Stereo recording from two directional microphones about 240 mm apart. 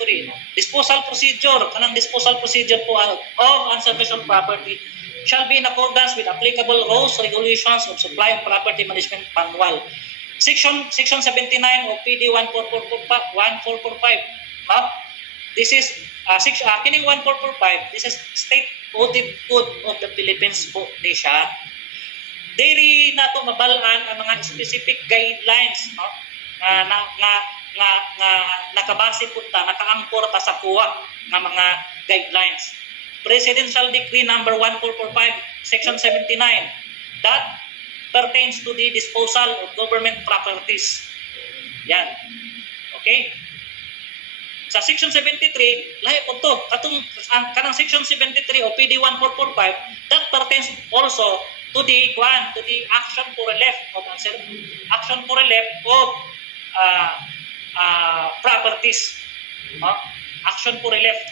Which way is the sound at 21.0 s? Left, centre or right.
Right.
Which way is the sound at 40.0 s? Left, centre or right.
Right.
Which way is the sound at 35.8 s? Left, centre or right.
Right.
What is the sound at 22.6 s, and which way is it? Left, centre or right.
A man's voice, right.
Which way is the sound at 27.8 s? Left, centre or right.
Right.